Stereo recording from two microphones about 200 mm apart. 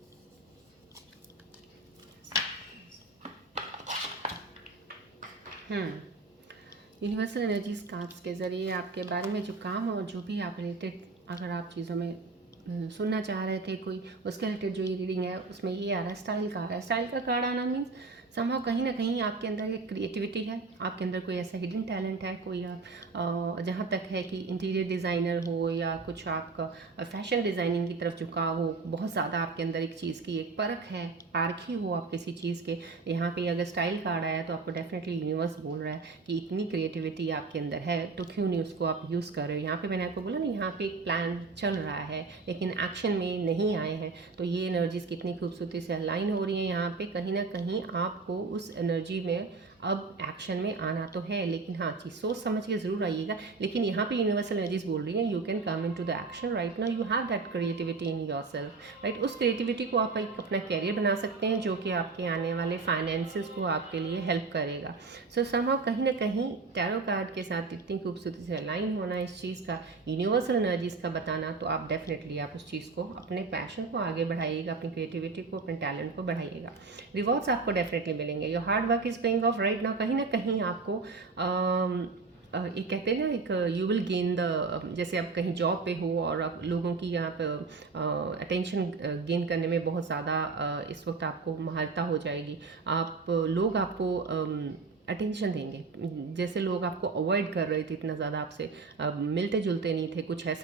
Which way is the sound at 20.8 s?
60° right (ahead or behind).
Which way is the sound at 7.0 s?
60° right (ahead or behind).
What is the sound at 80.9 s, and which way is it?
Speech, 55° right (ahead or behind).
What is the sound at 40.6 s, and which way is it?
A woman's voice, 60° right (ahead or behind).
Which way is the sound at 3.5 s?
35° right (ahead or behind).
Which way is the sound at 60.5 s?
60° right (ahead or behind).